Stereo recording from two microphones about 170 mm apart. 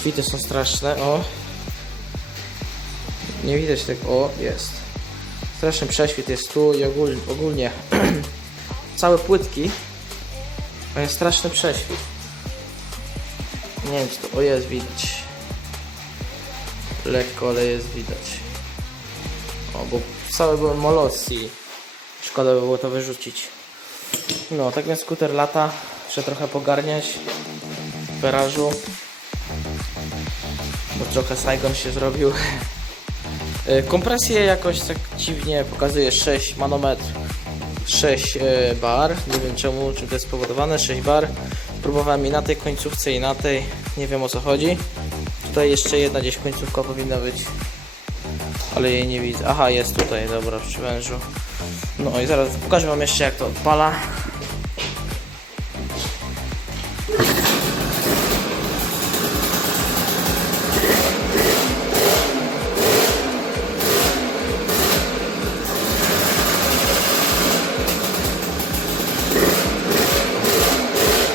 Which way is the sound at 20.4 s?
Centre (ahead or behind).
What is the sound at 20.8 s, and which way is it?
Speech, 15° right (ahead or behind).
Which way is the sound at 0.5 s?
5° right (ahead or behind).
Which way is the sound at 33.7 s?
Centre (ahead or behind).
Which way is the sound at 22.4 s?
5° right (ahead or behind).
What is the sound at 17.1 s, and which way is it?
Speech, centre (ahead or behind).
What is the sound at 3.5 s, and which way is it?
Speech, 5° right (ahead or behind).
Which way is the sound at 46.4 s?
15° right (ahead or behind).